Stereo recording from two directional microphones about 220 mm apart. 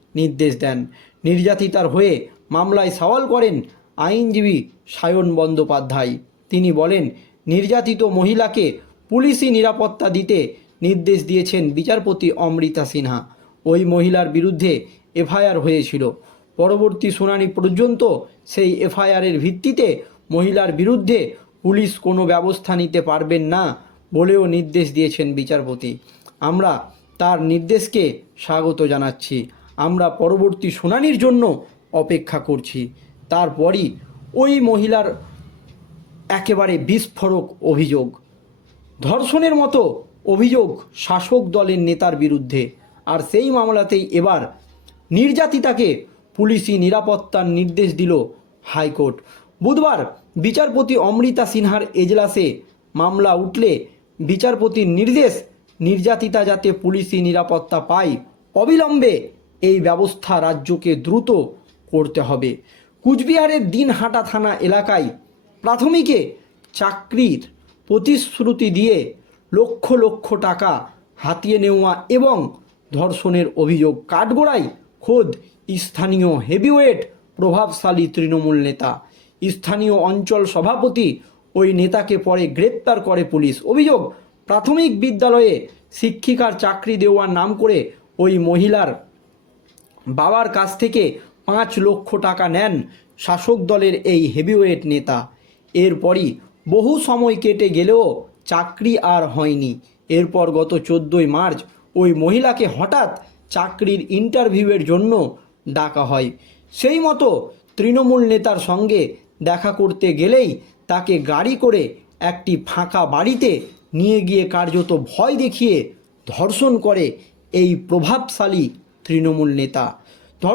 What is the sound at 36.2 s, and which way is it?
Speech, 45° left (ahead or behind).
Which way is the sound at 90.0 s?
45° left (ahead or behind).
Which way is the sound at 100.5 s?
45° left (ahead or behind).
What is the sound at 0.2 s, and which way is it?
Speech, 45° left (ahead or behind).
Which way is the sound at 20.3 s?
50° left (ahead or behind).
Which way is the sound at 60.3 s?
45° left (ahead or behind).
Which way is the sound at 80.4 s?
45° left (ahead or behind).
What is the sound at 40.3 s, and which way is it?
Speech, 45° left (ahead or behind).